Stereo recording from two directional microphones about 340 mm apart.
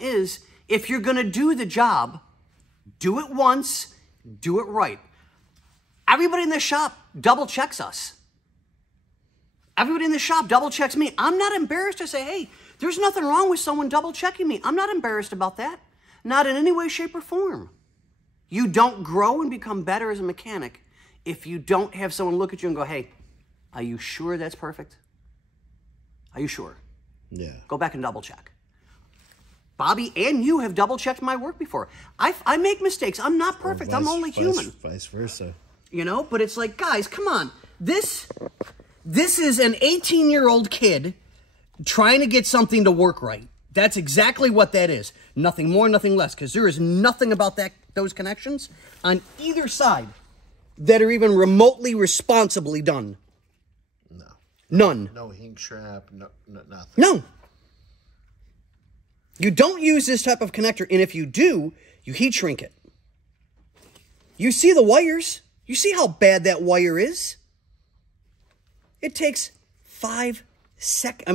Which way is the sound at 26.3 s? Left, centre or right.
Centre.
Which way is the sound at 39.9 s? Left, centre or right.
Centre.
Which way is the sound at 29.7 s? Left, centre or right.
Centre.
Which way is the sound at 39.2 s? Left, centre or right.
Centre.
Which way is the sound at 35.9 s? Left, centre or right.
Centre.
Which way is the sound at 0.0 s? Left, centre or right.
Centre.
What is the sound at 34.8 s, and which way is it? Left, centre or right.
Speech, right.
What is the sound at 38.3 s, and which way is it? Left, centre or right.
Speech, centre.